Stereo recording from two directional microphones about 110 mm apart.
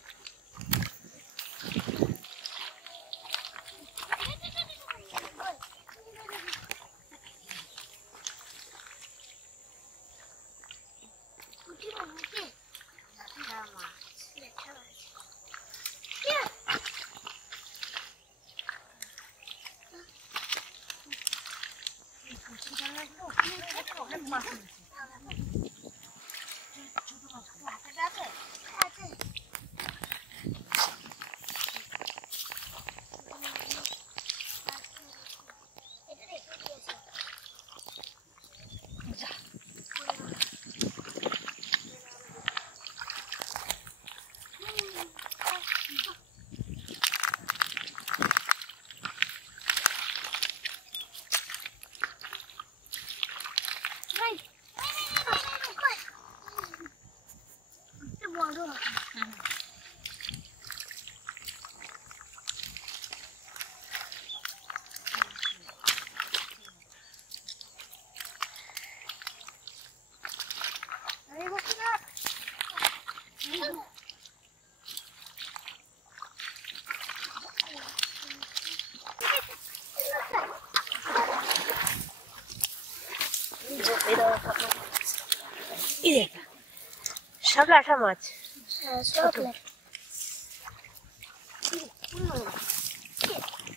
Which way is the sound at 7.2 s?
Centre (ahead or behind).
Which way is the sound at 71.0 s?
10° left (ahead or behind).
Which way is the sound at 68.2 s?
Centre (ahead or behind).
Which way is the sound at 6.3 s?
5° left (ahead or behind).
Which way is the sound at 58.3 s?
10° left (ahead or behind).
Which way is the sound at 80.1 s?
15° right (ahead or behind).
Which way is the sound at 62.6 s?
30° right (ahead or behind).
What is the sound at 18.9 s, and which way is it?
Bathtub, 10° left (ahead or behind).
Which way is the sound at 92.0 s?
5° left (ahead or behind).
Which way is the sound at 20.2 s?
5° left (ahead or behind).